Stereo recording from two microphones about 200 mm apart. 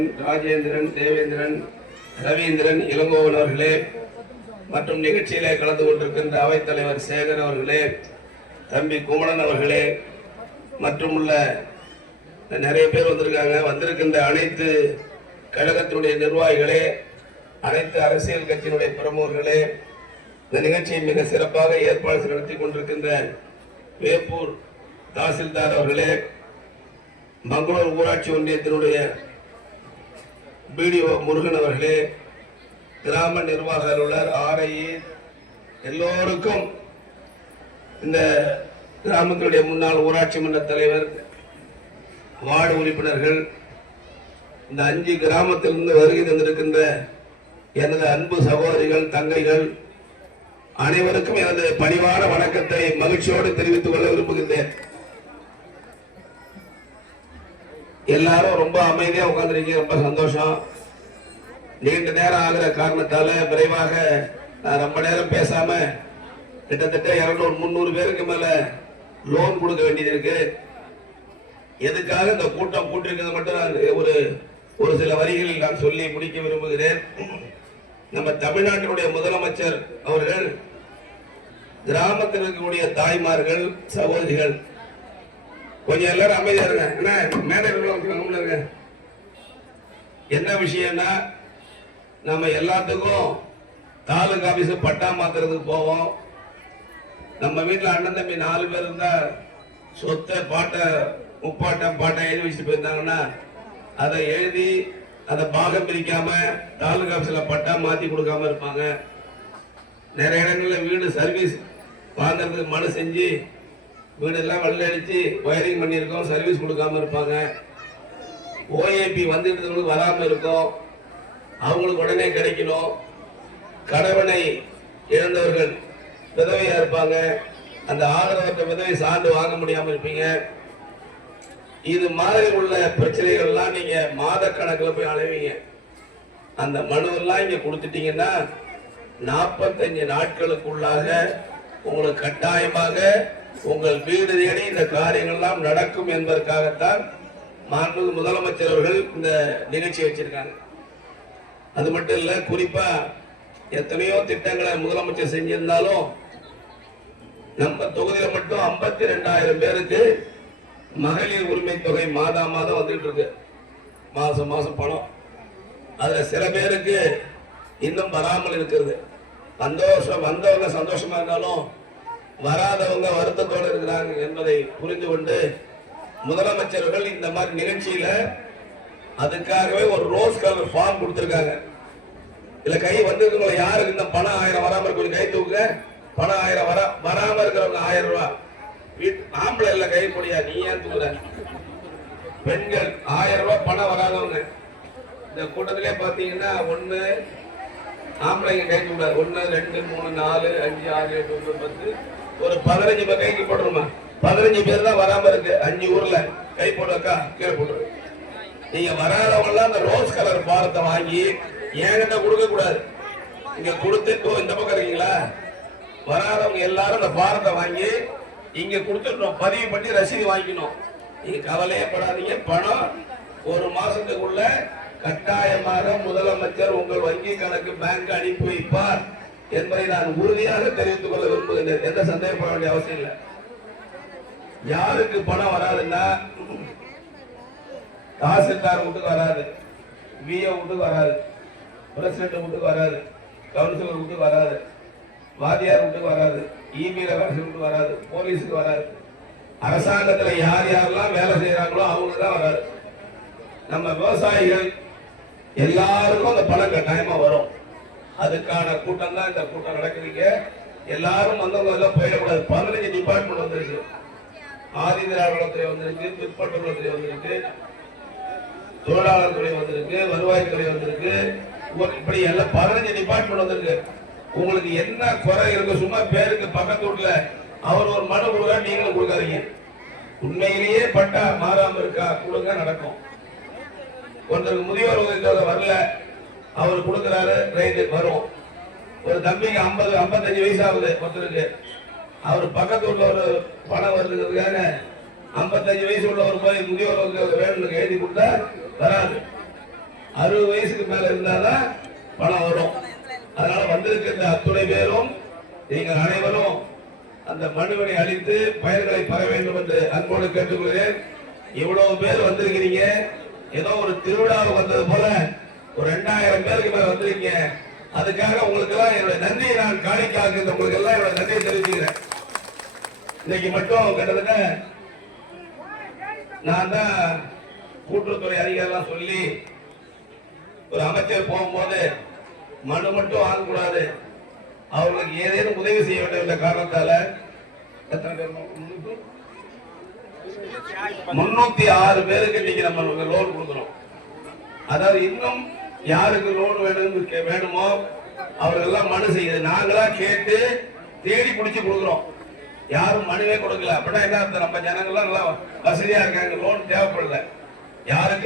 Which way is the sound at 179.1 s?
35° left (ahead or behind).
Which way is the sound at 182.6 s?
35° left (ahead or behind).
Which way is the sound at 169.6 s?
35° left (ahead or behind).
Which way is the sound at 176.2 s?
35° left (ahead or behind).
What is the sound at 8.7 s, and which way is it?
A man's voice, 40° left (ahead or behind).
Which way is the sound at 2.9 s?
30° left (ahead or behind).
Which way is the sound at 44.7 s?
40° left (ahead or behind).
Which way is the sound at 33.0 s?
40° left (ahead or behind).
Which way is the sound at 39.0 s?
40° left (ahead or behind).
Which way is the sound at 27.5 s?
35° left (ahead or behind).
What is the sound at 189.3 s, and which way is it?
A man's voice, 35° left (ahead or behind).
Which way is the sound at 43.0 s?
40° left (ahead or behind).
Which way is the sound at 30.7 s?
35° left (ahead or behind).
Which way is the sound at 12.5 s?
35° left (ahead or behind).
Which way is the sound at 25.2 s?
35° left (ahead or behind).